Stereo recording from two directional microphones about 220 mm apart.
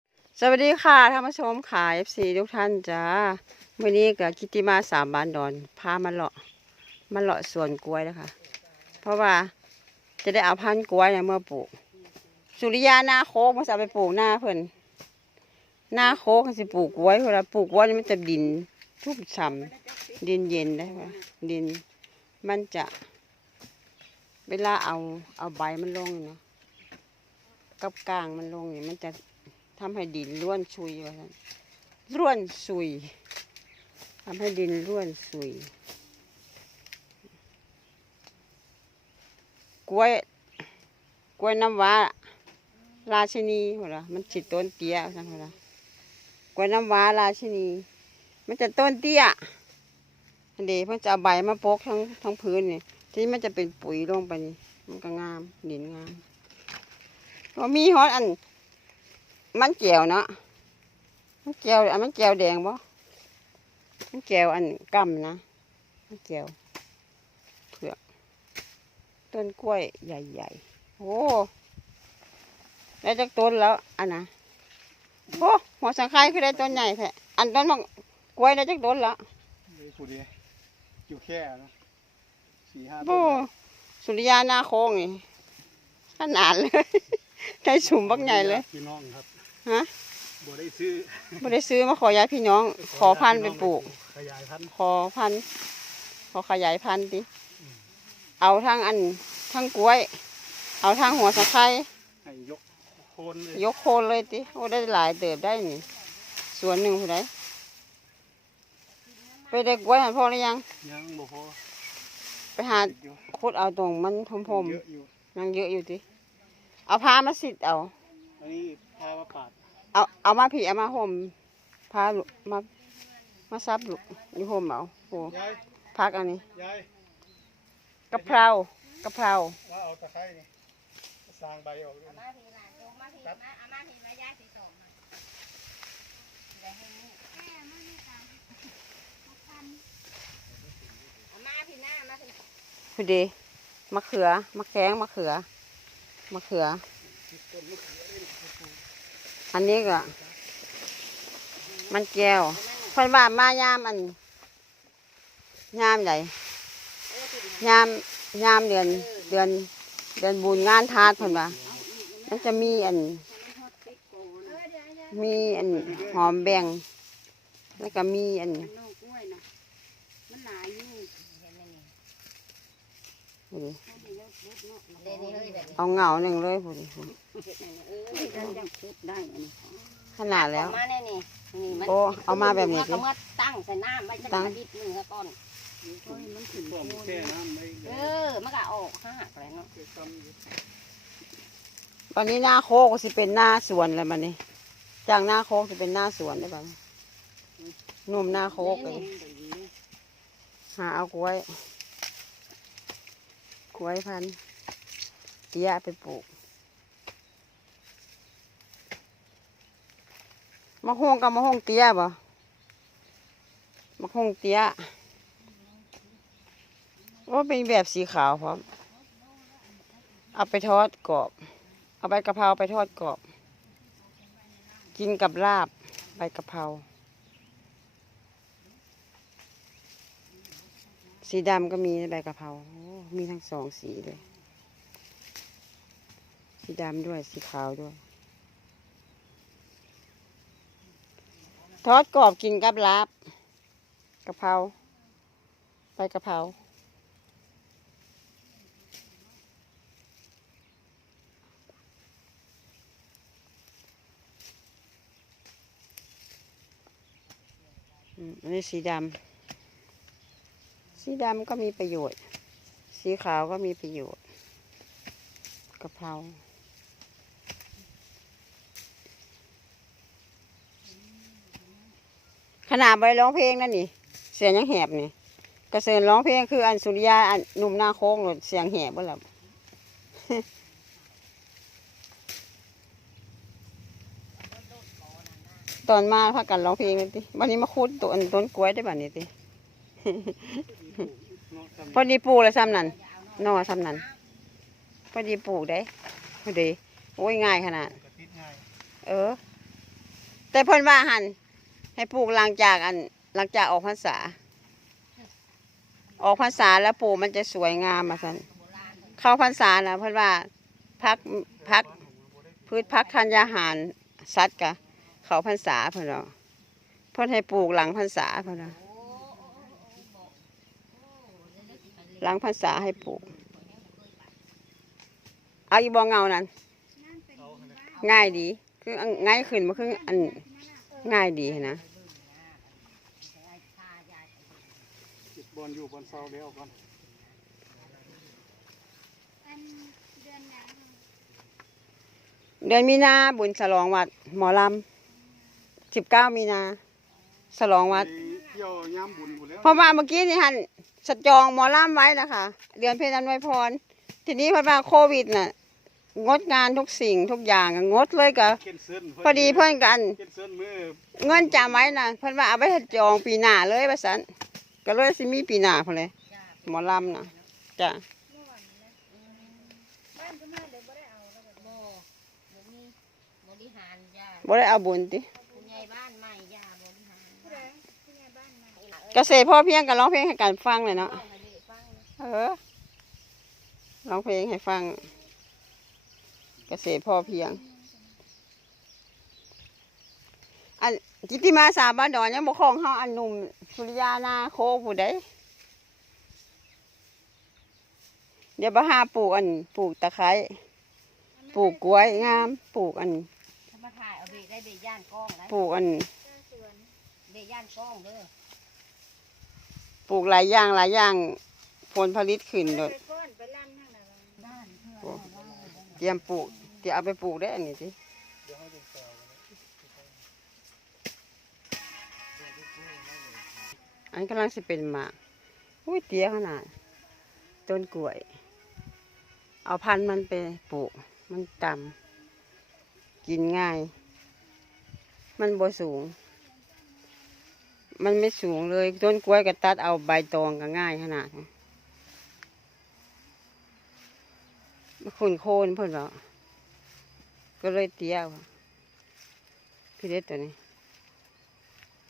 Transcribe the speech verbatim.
สวัสดีค่ะท่านผู้ชมค่ะ เอฟ ซี ทุกท่านจ้าวันนี้กับกิติมาสามบ้านดอนพามาเลาะมาเลาะสวนกล้วยนะคะเพราะว่าจะได้เอาพันธุ์กล้วยเนี่ยเมื่อปลูกสุริยาหน้าโคกมาจะไปปลูกหน้าเพิ่นหน้าโคกสิปลูกกล้วยเวลาปลูกกล้วยมันจะดินทุกช่ำดินเย็นได้ค่ะดินมันจะเวลาเอาเอาใบมันลงเนาะกับกลางมันลงเนี่ยมันจะทำให้ดินร่วนชุยว่าท่านร่วนชุยทำให้ดินร่วนชุยกล้วยกล้วยน้ำว้าราชินีหัวละมันจิตต้นเตี้ยท่านหัวละกล้วยน้ำว้าราชินีมันจะต้นเตี้ยเดี๋ยวเพิ่งจะเอาใบมาโปกทั้งทั้งพื้นเนี่ยที่มันจะเป็นปุ๋ยลงไปนี่มันก็งามดินงามก็มีฮอตอันมันแก้วเนาะมันแก้วอันมันแก้วแดงบ่มันแก้วอันกำนะมันแก้วเผือกต้นกล้วยใหญ่ๆโอ้ได้จากต้นแล้วอันนะโอ้หัวสังไข่คือได้ต้นใหญ่แท้อันต้นมันกล้วยได้จากต้นแล้วอยู่แค่นะสี่ห้าต้นสุริยาหน้าโค้งนี่ขนาดเลยได้สุ่มบักใหญ่เลยพี่น้องครับฮะบ่ได้ซื้อบ่ได้ซื้อมาขอย้ายพี่น้องขอพันธุ์ไปปลูกขยายพันธุ์ขอพันธุ์ขอขยายพันธุ์ดิเอาทั้งอันทั้งกล้วยเอาทั้งหัวสังไข่ยกโคนเลยยกโคนเลยดิโอ้ได้หลายเติบได้นี่ส่วนหนึ่งผู้ใดไปได้กล้วยหันพอหรือยังยังบ่พอไปหาขุดเอาตรงมันพรมๆยังเยอะอยู่ดิเอาผ้ามาสิเอาอันนี้ผ้ามาปาดเอาเอามาผีเอามาห่มผ้าลุมามาซับลุอยู่ห่มเอาโอ้พักอันนี้กะเพรากะเพราว่าเอาตะไคร้นี่สร้างใบออกเอามาผีหลานโจงมาผีมาเอามาผีมาย้ายสีส้มเอามาผีหน้ามาผีพอดีมะเขือมะแข้งมะเขือมะเขืออันนี้ก็มันแก้วเพิ่นว่ามายามอันยามใหญ่ยามยามเดือนเดือนเดือนบุญงานทาสเพิ่นว่ามันจะมีอันมีอันหอมแบ่งแล้วก็มีอันเอาเงาหนึ่งเลยพอดีขนาดแล้วโอ้เอามาแบบนี้ตั้งใส่น้ำไว้ตั้งดิบหนึ่งก้อนเออมันก็ออกห้าอะไรเนาะตอนนี้หน้าโคกสิเป็นหน้าสวนเลยมันนี่จากหน้าโคกจะเป็นหน้าสวนได้ป่ะนุ่มหน้าโคกเลยหาเอากล้วยกล้วยพันธุ์เตี้ยไปปลูกมะฮงกับมะฮงเตี้ยบ่มะฮงเตี้ยว่าเป็นแบบสีขาวครับเอาไปทอดกรอบเอาใบกะเพราไปทอดกรอบกินกับลาบใบกะเพราสีดำก็มีใบกะเพรามีทั้งสองสีเลยสีดำด้วยสีขาวด้วยทอดกรอบกินกับลาบ กะเพราใบกะเพราอันนี้สีดำสีดำก็มีประโยชน์สีขาวก็มีประโยชน์กะเพราขนาดไปร้องเพลงนั่นนี่เสียงยังแหบนี่กระเซินร้องเพลงคืออันสุริยาอันหนุ่มนาโค้งหลุดเสียงแหบบ่ล่ะตอนมาพักกันร้องเพลงเลยติวันนี้มาคุดต้นต้นกล้วยได้บ้านี้ติพอดีปลูกเลยซ้ำนั่นนอซ้ำนั่นพอดีปลูกได้พอดีโอ้ยง่ายขนาดเออแต่เพิ่นว่าหันให้ปลูกหลังจากอันหลังจากออกพรรษาออกพรรษาแล้วปลูกมันจะสวยงามมาสันเข้าพรรษานะเพิ่นว่าพักพักพืชพักธัญญาหารสัตว์กะเขาพรรษาเพิ่นเอาเพิ่นให้ปลูกหลังพรรษาเพิ่นเอาหลังพรรษาให้ปลูกเอาอีบองเงานั้นง่ายดีคือง่ายขึ้นมาคืออันง่ายดีนะบอลอยู่บอลเสาเลี้ยวก่อนเดือนมีนาบุญฉลองวัดหมอลำสิบเก้ามีนาฉลองวัดเพราะว่าเมื่อกี้นี่ฮันสจองหมอลำไว้นะคะเดือนเพ็ญอำนวยพรทีนี้เพราะว่าโควิดน่ะงดงานทุกสิ่งทุกอย่างงดเลยกับพอดีเพื่อนกันเงินจำไว้นะเพื่อนว่าเอาไปจองปีหน้าเลยว่าสันก็เลยสิมีปีหน้าพอเลยหมอลำนะจ้ะบ่ได้เอาบุญติเกษตรพ่อเพียงกันร้องเพลงให้กันฟังเลยเนาะเออร้องเพลงให้ฟังเกษตรพ่อเพียงอันกิติมาสาบ้านดอนยังบ่คล้องเฮาอันหนุ่มสุริยานาโคผู้ใดเดี๋ยวบ่หาปลูกอันปลูกตะไคร้ปลูกกล้วยงามปลูกอันปลูกอันปลูกหลายอย่างหลายอย่างผลผลิตขึ้นเลยเตรียมปลูกเตรียมเอาไปปลูกได้อันนี้สิอันกำลังจะเป็นหมากอุ้ยเตี้ยขนาดต้นกล้วยเอาพันธุ์มันไปปลูกมันต่ำกินง่ายมันบ่สูงมันไม่สูงเลยต้นกล้วยก็ตัดเอาใบตองก็ง่ายขนาดขุนโคนเพิ่นเหรอก็เลยเตี้ยพี่เล็กตัวนี้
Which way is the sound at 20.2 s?
Centre (ahead or behind).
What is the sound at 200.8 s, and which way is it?
Speech, 15° left (ahead or behind).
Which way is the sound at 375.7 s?
45° right (ahead or behind).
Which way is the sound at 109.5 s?
10° right (ahead or behind).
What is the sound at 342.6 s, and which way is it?
A woman's voice, 10° right (ahead or behind).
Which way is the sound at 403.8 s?
25° right (ahead or behind).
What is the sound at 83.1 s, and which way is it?
Speech, centre (ahead or behind).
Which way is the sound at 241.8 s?
15° left (ahead or behind).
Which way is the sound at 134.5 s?
50° right (ahead or behind).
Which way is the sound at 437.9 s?
5° right (ahead or behind).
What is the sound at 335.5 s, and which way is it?
Speech, 5° left (ahead or behind).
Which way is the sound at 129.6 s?
45° left (ahead or behind).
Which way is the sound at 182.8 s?
20° left (ahead or behind).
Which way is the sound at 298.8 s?
Centre (ahead or behind).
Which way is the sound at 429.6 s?
Centre (ahead or behind).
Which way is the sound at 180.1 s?
10° left (ahead or behind).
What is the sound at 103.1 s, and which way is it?
Speech, 5° right (ahead or behind).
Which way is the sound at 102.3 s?
10° right (ahead or behind).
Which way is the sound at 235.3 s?
50° left (ahead or behind).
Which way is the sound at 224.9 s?
5° left (ahead or behind).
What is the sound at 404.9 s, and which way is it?
Speech, 25° right (ahead or behind).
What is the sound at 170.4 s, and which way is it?
Speech, 40° left (ahead or behind).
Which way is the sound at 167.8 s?
Centre (ahead or behind).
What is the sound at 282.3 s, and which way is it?
Whip, 50° left (ahead or behind).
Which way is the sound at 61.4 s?
10° left (ahead or behind).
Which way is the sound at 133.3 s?
50° left (ahead or behind).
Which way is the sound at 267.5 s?
35° right (ahead or behind).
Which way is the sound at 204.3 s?
45° right (ahead or behind).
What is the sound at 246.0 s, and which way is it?
Speech, 20° left (ahead or behind).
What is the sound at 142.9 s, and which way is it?
Speech, centre (ahead or behind).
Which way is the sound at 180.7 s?
25° left (ahead or behind).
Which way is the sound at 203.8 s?
10° left (ahead or behind).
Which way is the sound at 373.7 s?
45° right (ahead or behind).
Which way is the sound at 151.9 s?
Centre (ahead or behind).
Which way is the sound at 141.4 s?
30° left (ahead or behind).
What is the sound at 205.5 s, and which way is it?
Speech, 10° left (ahead or behind).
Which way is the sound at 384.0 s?
Centre (ahead or behind).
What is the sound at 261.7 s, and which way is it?
Speech, 15° left (ahead or behind).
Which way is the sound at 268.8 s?
50° left (ahead or behind).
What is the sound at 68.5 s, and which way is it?
Arrow, 45° right (ahead or behind).